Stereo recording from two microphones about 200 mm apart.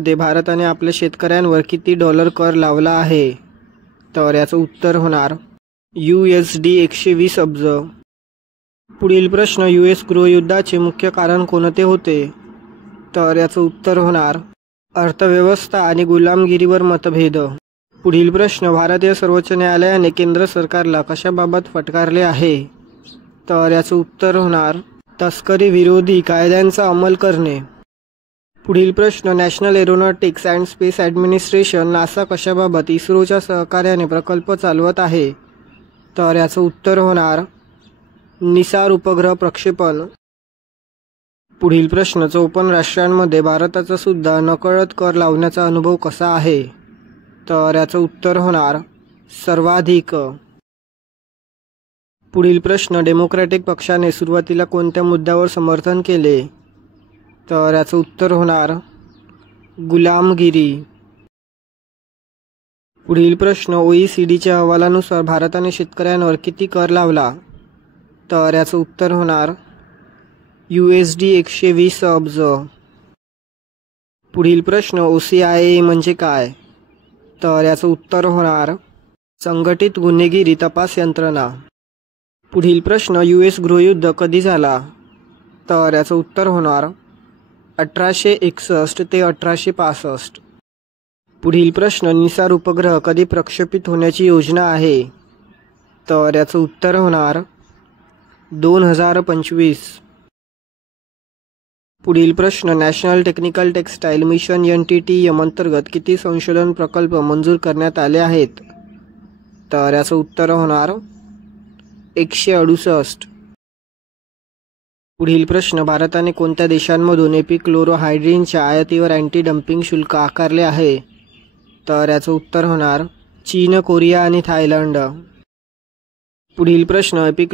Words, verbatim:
ते भारताने आपल्या शेतकऱ्यांवर किती डॉलर कर लावला आहे? तर याचं उत्तर होणार यू एस डी एकशे वीस अब्ज। पुढील प्रश्न, यू एस गृहयुद्धाचे मुख्य कारण कोणते होते? तर याचं उत्तर होणार अर्थव्यवस्था आणि गुलामगिरीवर मतभेद। पुढील प्रश्न, भारतीय सर्वोच्च न्यायालयाने केंद्र सरकारला कशाबाबत फटकारले आहे? तर याचं उत्तर होणार तस्करी विरोधी कायद्यांचा अंमल करणे। पुढील प्रश्न, national aeronautics and space administration NASA कशाबाबत इस्रोच्या सहकार्याने प्रकल्प चालवत आहे? तर याचं उत्तर होणार निसार उपग्रह प्रक्षेपण। पुढील प्रश्न, चौपन्न राष्ट्रांमध्ये भारताचा सुद्धा नकळत कर लावण्याचा अनुभव कसा आहे? तर याचं उत्तर होणार सर्वाधिक। पुढील प्रश्न, डेमोक्रॅटिक पक्षाने सुरुवातीला कोणत्या मुद्द्यावर समर्थन केले? तर याचं उत्तर होणार गुलामगिरी। पुढील प्रश्न, ओ ई सी डीच्या अहवालानुसार भारताने शेतकऱ्यांवर किती कर लावला? तर याचं उत्तर होणार यू एस डी एकशे वीस अब्ज। पुढील प्रश्न, ओ सी आय ए म्हणजे काय? तर याचं उत्तर होणार संघटित गुन्हेगिरी तपास यंत्रणा। पुढील प्रश्न, यू एस गृहयुद्ध कधी झाला? तर याचं उत्तर होणार अठराशे एकसष्ट ते अठराशे पासष्ट। पुढील प्रश्न, निसार उपग्रह कधी प्रक्षेपित होण्याची योजना आहे? तर याचं उत्तर होणार दोन हजार पंचवीस। पुढील प्रश्न, national technical textile mission N T T M अंतर्गत किती संशोधन प्रकल्प मंजूर करण्यात आले आहेत? तर याचं उत्तर होणार एकशे अडुसष्ट। पुढील प्रश्न, भारताने कोणत्या देशांमधून एपिक्लोरोहायड्रिनच्या आयातीवर अँटी डम्पिंग शुल्क आकारले आहे? तर याचं उत्तर होणार चीन, कोरिया आणि थायलंड। पुढील प्रश्न, एपिक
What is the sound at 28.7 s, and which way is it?
A man's voice, 30° right (ahead or behind).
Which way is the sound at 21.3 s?
35° right (ahead or behind).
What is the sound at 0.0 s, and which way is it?
Speech, 35° right (ahead or behind).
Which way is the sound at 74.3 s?
35° right (ahead or behind).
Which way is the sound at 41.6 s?
30° right (ahead or behind).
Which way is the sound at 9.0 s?
35° right (ahead or behind).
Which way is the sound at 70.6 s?
35° right (ahead or behind).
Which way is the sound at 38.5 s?
35° right (ahead or behind).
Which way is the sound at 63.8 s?
30° right (ahead or behind).